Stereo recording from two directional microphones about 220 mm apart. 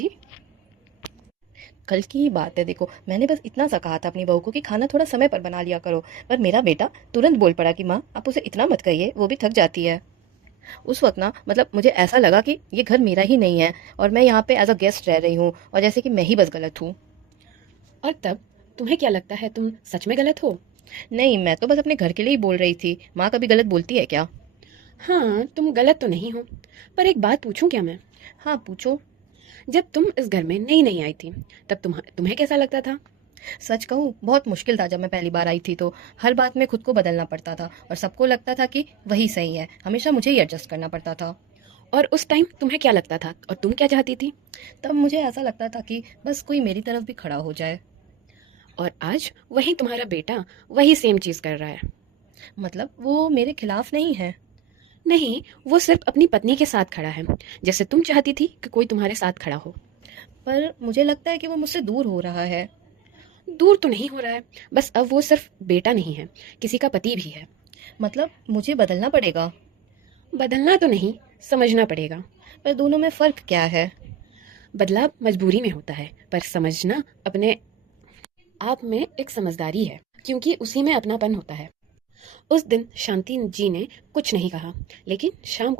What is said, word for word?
कल की ही बात है, देखो मैंने बस इतना सा कहा था अपनी बहू को कि खाना थोड़ा समय पर बना लिया करो, पर मेरा बेटा तुरंत बोल पड़ा कि माँ आप उसे इतना मत कहिए, वो भी थक जाती है। उस वक्त ना मतलब मुझे ऐसा लगा कि ये घर मेरा ही नहीं है और मैं यहाँ पे एज अ गेस्ट रह रही हूँ और जैसे कि मैं ही बस गलत हूँ। और तब तुम्हें क्या लगता है, तुम सच में गलत हो? नहीं, मैं तो बस अपने घर के लिए ही बोल रही थी। माँ कभी गलत बोलती है क्या? हाँ, तुम गलत तो नहीं हो, पर एक बात पूछूं क्या मैं? हाँ पूछो। जब तुम इस घर में नई नई आई थी तब तुम तुम्हें कैसा लगता था? सच कहूँ बहुत मुश्किल था। जब मैं पहली बार आई थी तो हर बात में खुद को बदलना पड़ता था और सबको लगता था कि वही सही है, हमेशा मुझे ही एडजस्ट करना पड़ता था। और उस टाइम तुम्हें क्या लगता था और तुम क्या चाहती थी? तब मुझे ऐसा लगता था कि बस कोई मेरी तरफ भी खड़ा हो जाए। और आज वही तुम्हारा बेटा वही सेम चीज कर रहा है। मतलब वो मेरे खिलाफ नहीं है? नहीं, वो सिर्फ अपनी पत्नी के साथ खड़ा है, जैसे तुम चाहती थी कि कोई तुम्हारे साथ खड़ा हो। पर मुझे लगता है कि वो मुझसे दूर हो रहा है। दूर तो नहीं हो रहा है, बस अब वो सिर्फ बेटा नहीं है, किसी का पति भी है। मतलब मुझे बदलना पड़ेगा? बदलना तो नहीं, समझना पड़ेगा। पर दोनों में फर्क क्या है? बदलाव मजबूरी में होता है, पर समझना अपने आप में एक समझदारी है, क्योंकि उसी में अपनापन होता है। उस दिन शांति जी ने कुछ नहीं कहा, लेकिन शाम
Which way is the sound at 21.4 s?
35° right (ahead or behind).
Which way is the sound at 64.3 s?
45° right (ahead or behind).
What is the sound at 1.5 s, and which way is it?
A woman's voice, 40° right (ahead or behind).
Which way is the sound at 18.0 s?
35° right (ahead or behind).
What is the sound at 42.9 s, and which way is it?
A woman's voice, 45° right (ahead or behind).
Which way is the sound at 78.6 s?
25° right (ahead or behind).